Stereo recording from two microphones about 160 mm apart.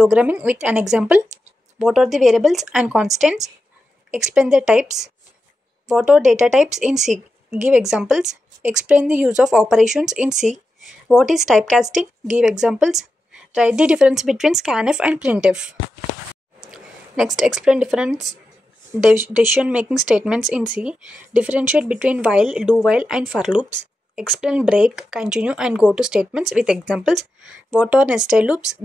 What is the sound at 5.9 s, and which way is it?
Speech, 5° right (ahead or behind).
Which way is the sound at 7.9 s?
5° right (ahead or behind).